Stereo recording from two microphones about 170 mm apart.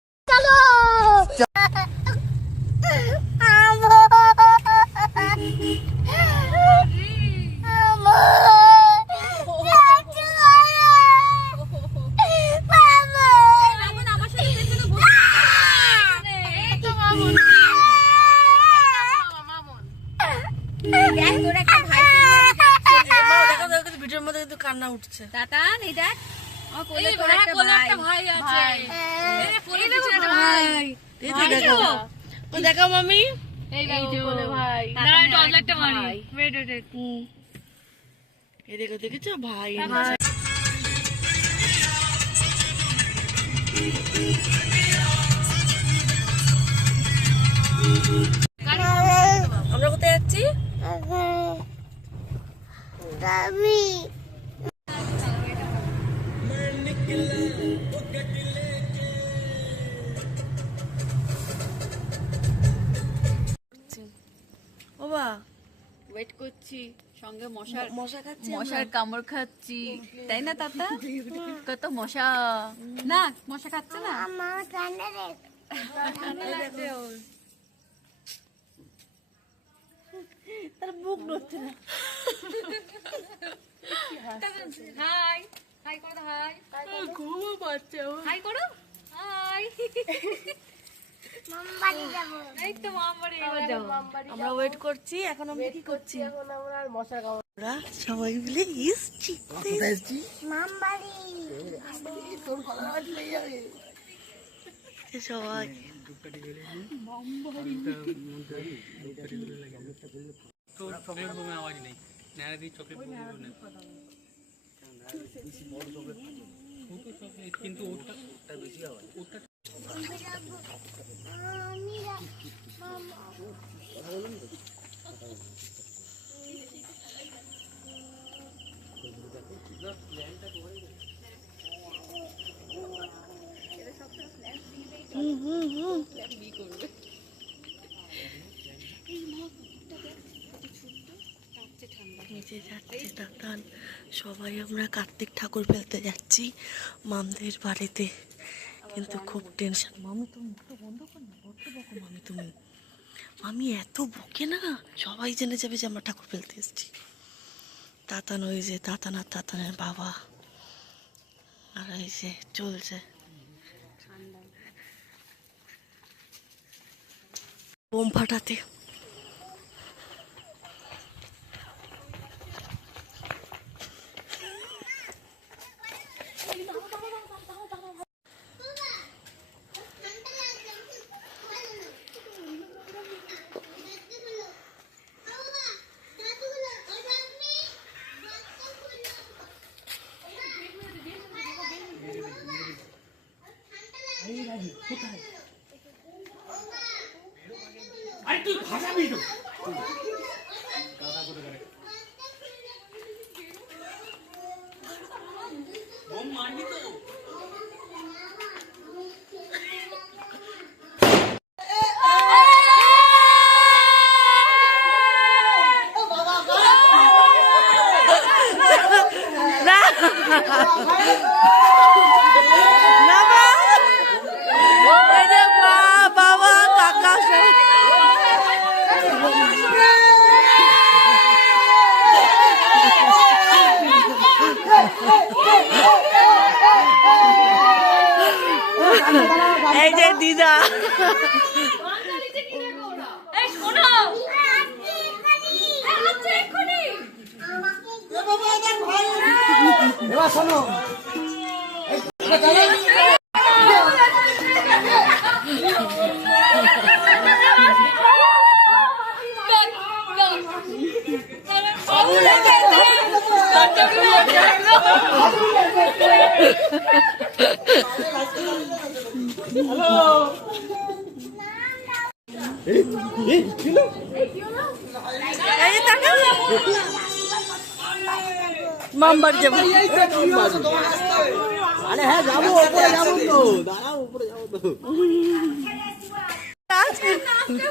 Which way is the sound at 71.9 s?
20° left (ahead or behind).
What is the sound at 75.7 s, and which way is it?
A woman's voice, 30° left (ahead or behind).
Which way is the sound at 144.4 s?
10° left (ahead or behind).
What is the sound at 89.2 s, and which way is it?
A woman's voice, 65° left (ahead or behind).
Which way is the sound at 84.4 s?
60° left (ahead or behind).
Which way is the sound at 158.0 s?
5° left (ahead or behind).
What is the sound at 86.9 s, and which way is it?
A woman's voice, 25° left (ahead or behind).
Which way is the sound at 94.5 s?
10° right (ahead or behind).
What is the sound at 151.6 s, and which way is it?
Speech, 10° right (ahead or behind).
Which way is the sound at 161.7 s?
10° left (ahead or behind).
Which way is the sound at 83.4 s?
30° left (ahead or behind).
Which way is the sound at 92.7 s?
65° left (ahead or behind).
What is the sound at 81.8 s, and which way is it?
A woman's voice, 25° left (ahead or behind).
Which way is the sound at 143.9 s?
Centre (ahead or behind).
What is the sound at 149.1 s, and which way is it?
Speech, 15° left (ahead or behind).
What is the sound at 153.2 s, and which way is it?
A woman's voice, 10° left (ahead or behind).